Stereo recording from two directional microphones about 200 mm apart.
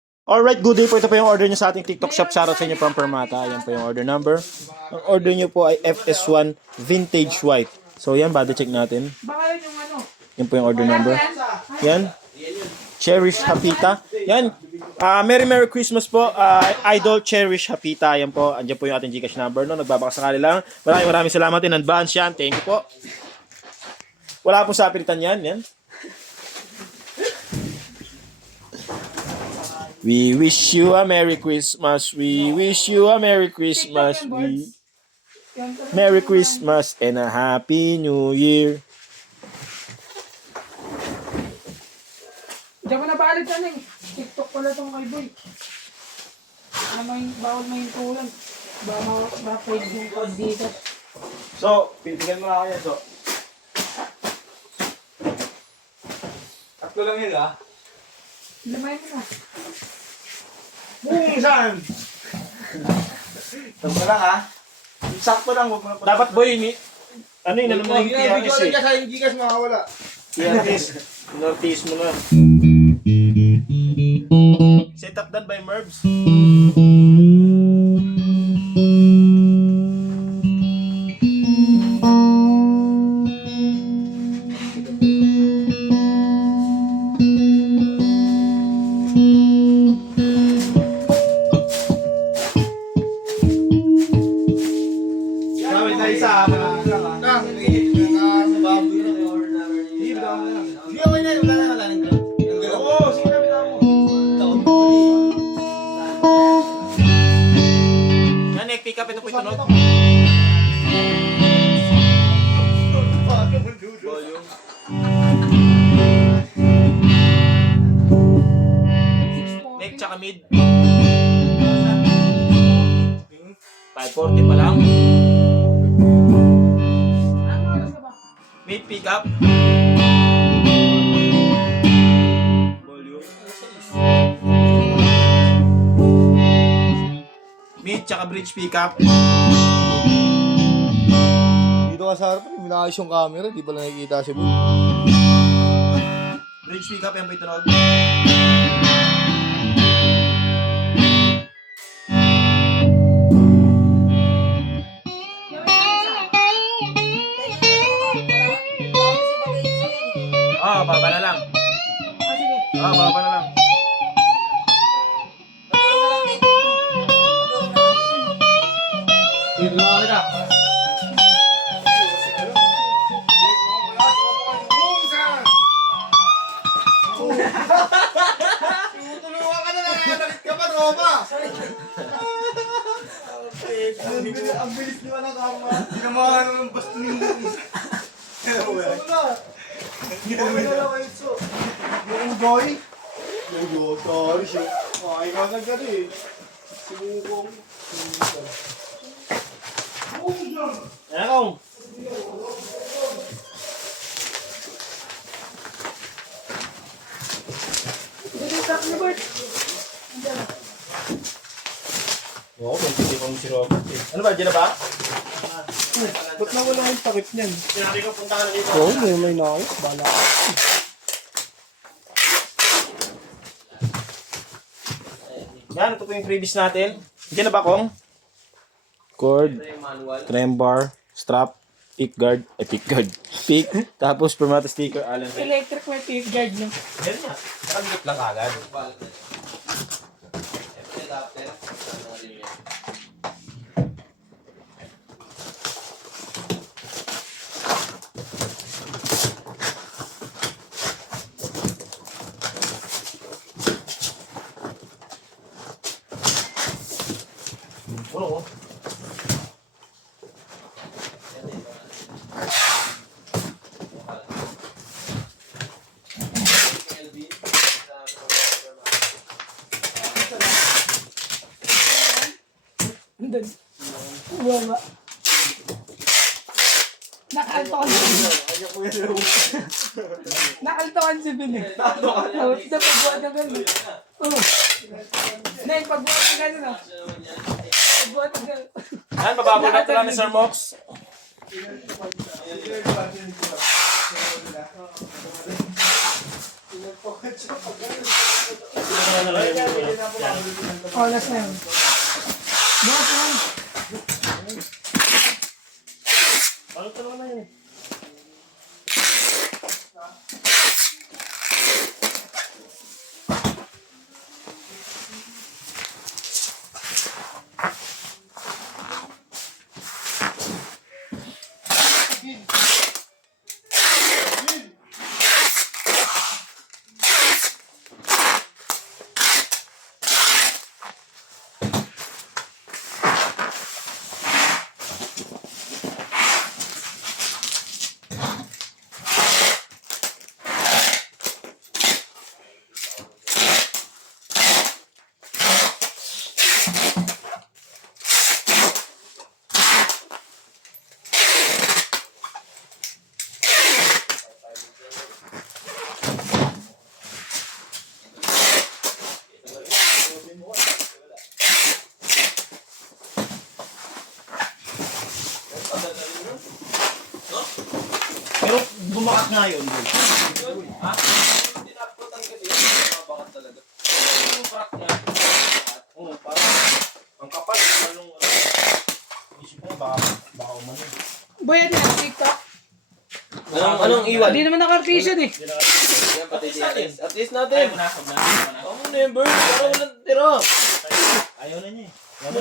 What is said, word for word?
Alright, good day po. Ito po yung order nyo sa ating TikTok shop. Shoutout sa inyo from Permata. Ayan po yung order number. Ang order nyo po ay F S one Vintage White. So yan, body check natin. Yan po yung order number. Yan. Cherish Hapita. Yan. Uh, Merry Merry Christmas po. Uh, Idol Cherish Hapita. Yan po. Andiyan po yung ating Gcash number. No? Nagbabakasakali lang. Maraming maraming salamat in advance yan. Thank you po. Wala po sa pilitan yan. Yan. We wish you a Merry Christmas. We wish you a Merry Christmas. We Merry Christmas and a Happy New Year. Diyan mo na balik yan eh. TikTok pala itong kay Boy. Ano mo yung bawal mo yung tulang. Ba ma-page yung code dito. So, pintigan mo na ako yan. So, tatlo lang yun ah. Lamay mo na. Boom! Saan? Ito lang ha. Sakto lang. Dapat Boy, ni ano yun? Ano mo yung Tiagis eh? Video sa yung Gcash makawala. Tiagis. Nortis mo na. Set up done by Merbs. Pick up ito po ito, no? Volume. Neck tsaka mid. five forty pa lang. Mid pick up. Volume. Mid tsaka bridge pickup. Dito ka sa harapan, minakayos yung camera, di pala nakikita si Boy. Bridge pickup, yan po itunog. Oo, baba na lang. Oo, baba na lang. Dito na kita. Tutulungan ka na lang. Nalit ka pa, tropa. Ang bilis niyo na kama. Hindi na mga ng baston yung bumis. Hindi na mga ito. Yung Joy. Yung Joy. Sorry siya. Ay, kagad ka rin. Singkong. Ayan kong. Dito sa ni Bert. Wow, hindi pa mo si Robert eh. Ano ba, dyan na ba? Ba't na wala yung takip niyan? Sinabi ko punta ka na dito. Oo, may may nakit. Bala. Yan, ito po yung previous natin. Dyan na ba, Kong? Cord, trem bar, strap, pick guard, eh pick guard, pick, tapos permata sticker, Allen. Electric may pick guard lang. Yan nga. Nakagit lang agad. Puno ko. Wala. Nakaltokan si Bin. Nakaltokan si Bin eh. Nakaltokan na pagbuhat na gano'n. Oo. Nay, pagbuhat na gano'n ah. Pagbuhat na gano'n. Yan, bababol na ito lang ni Sir Mox. Olas na yun. Bukas na yun. Ano ito naman na yun eh? Pero bumakas nga yun. Ha? Hindi naputan kasi yun. Bumabakas talaga. Yung crack niya. Oo, parang ang kapal. Parang isip mo baka baka umano. Boy, ano yung TikTok? Anong, anong iwan? Hindi naman naka-artisan eh. Artist natin. Artist natin. Ayaw mo na. Ayaw mo na. Ayaw mo na. Parang walang tira. Ayaw na niya eh.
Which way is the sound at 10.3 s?
20° right (ahead or behind).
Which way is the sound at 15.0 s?
5° right (ahead or behind).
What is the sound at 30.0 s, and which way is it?
Speech, 20° right (ahead or behind).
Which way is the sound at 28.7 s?
30° right (ahead or behind).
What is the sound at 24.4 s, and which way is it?
Speech, 15° right (ahead or behind).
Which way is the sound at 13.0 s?
15° right (ahead or behind).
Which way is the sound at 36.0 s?
20° right (ahead or behind).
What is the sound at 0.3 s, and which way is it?
Speech, 20° right (ahead or behind).